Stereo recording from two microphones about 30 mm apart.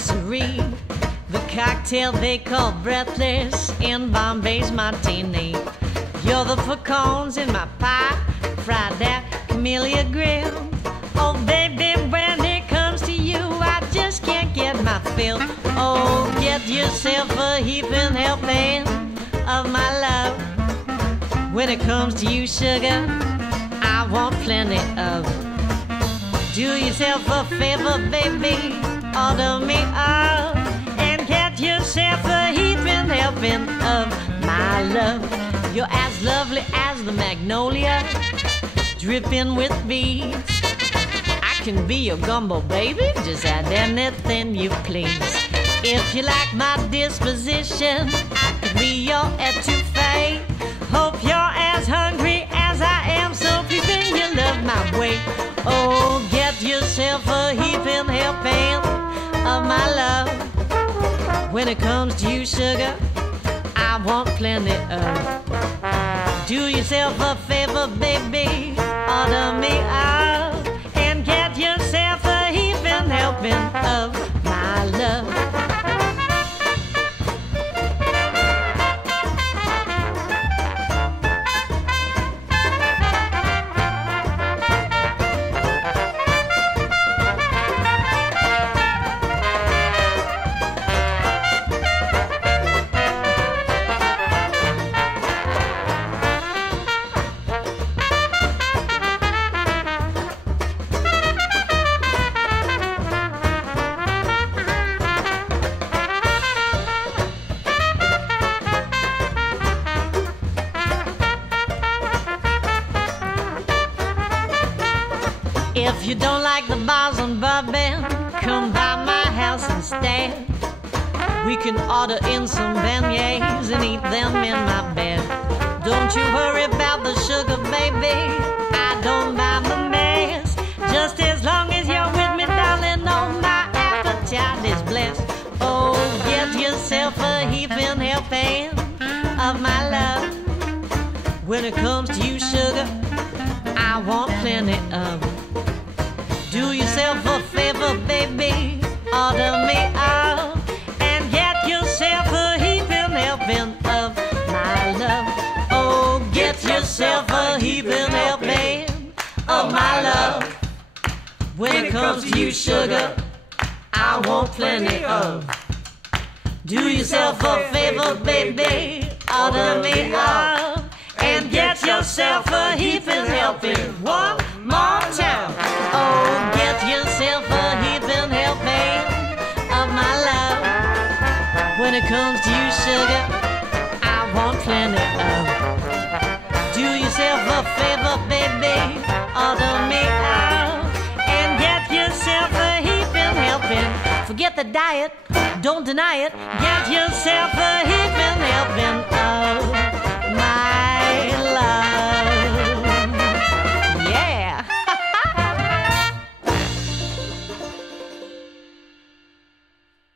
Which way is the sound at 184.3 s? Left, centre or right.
Centre.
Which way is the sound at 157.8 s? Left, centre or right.
Centre.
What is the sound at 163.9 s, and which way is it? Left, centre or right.
Music, centre.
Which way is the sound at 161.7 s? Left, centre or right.
Centre.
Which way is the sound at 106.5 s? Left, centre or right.
Centre.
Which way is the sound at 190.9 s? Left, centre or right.
Centre.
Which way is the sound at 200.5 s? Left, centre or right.
Right.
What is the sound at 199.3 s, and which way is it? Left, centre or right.
Music, right.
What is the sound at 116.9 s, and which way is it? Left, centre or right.
Music, right.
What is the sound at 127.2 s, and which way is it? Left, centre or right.
Music, centre.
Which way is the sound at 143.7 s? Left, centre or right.
Centre.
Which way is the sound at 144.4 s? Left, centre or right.
Right.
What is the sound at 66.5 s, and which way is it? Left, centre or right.
Music, right.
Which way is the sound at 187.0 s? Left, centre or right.
Right.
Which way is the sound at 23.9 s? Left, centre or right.
Right.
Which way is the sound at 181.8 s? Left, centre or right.
Centre.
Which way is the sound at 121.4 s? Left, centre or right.
Right.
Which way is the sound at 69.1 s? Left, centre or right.
Right.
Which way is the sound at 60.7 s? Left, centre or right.
Centre.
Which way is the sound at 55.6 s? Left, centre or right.
Centre.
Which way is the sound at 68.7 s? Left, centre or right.
Centre.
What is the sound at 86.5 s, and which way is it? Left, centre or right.
Trumpet, centre.